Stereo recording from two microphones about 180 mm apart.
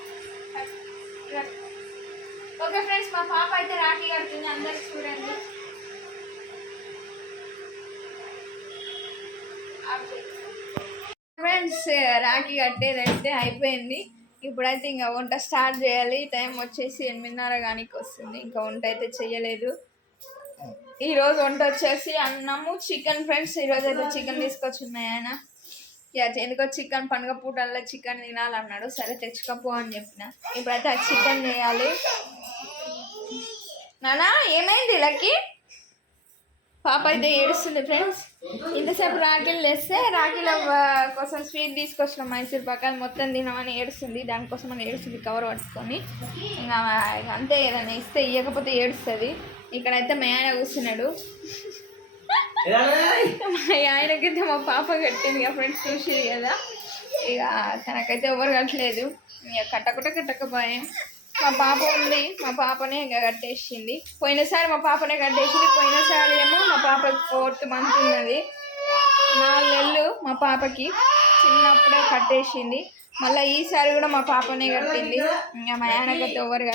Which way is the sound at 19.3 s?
10° left (ahead or behind).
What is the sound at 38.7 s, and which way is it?
A woman's voice, 30° left (ahead or behind).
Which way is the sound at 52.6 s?
30° left (ahead or behind).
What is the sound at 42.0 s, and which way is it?
A woman's voice, 20° left (ahead or behind).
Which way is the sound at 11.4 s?
15° left (ahead or behind).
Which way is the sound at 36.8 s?
30° left (ahead or behind).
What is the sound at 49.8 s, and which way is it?
A woman's voice, 35° left (ahead or behind).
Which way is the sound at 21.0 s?
15° left (ahead or behind).